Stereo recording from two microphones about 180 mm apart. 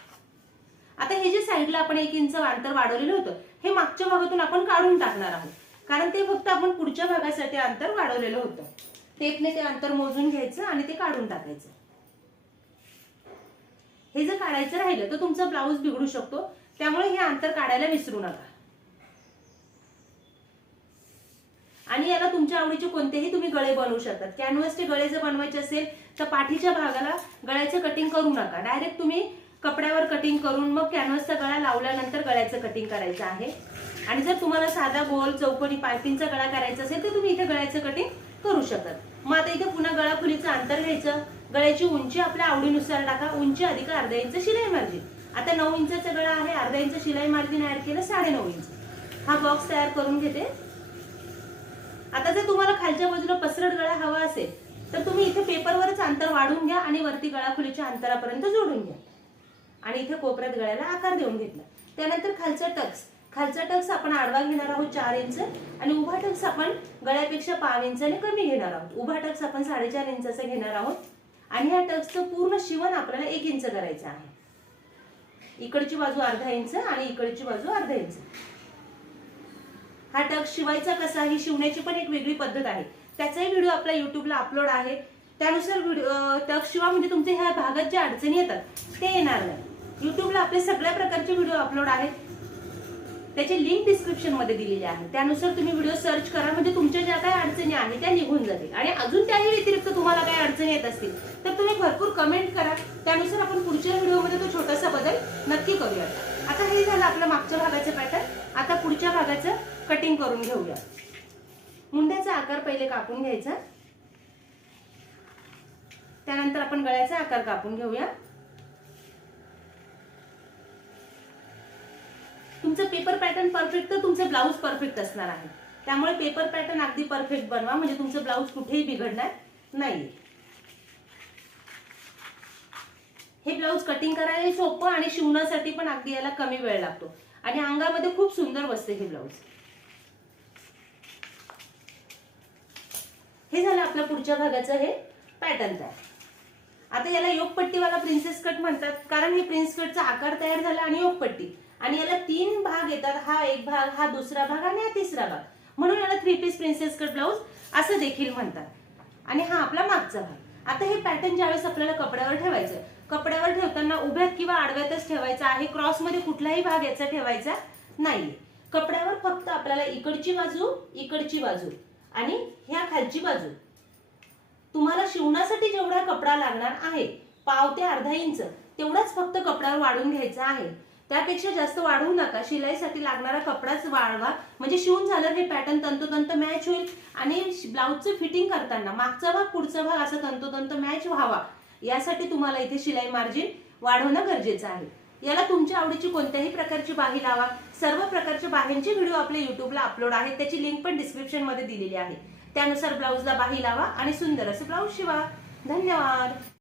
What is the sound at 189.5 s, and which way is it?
A woman's voice, 20° left (ahead or behind).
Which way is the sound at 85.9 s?
15° left (ahead or behind).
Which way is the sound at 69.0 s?
10° left (ahead or behind).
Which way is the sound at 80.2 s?
15° left (ahead or behind).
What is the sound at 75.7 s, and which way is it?
Speech, 15° left (ahead or behind).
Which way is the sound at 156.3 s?
Centre (ahead or behind).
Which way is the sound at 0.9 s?
10° left (ahead or behind).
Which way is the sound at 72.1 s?
15° left (ahead or behind).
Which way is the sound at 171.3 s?
25° left (ahead or behind).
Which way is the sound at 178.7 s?
20° left (ahead or behind).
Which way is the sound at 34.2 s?
5° left (ahead or behind).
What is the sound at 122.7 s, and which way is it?
A woman's voice, 10° left (ahead or behind).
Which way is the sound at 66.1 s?
15° left (ahead or behind).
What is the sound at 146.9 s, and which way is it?
A woman's voice, 15° left (ahead or behind).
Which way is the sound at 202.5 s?
15° left (ahead or behind).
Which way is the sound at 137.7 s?
5° left (ahead or behind).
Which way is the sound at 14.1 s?
10° left (ahead or behind).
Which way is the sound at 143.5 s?
15° left (ahead or behind).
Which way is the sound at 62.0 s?
15° left (ahead or behind).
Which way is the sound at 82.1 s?
10° left (ahead or behind).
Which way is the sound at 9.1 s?
25° left (ahead or behind).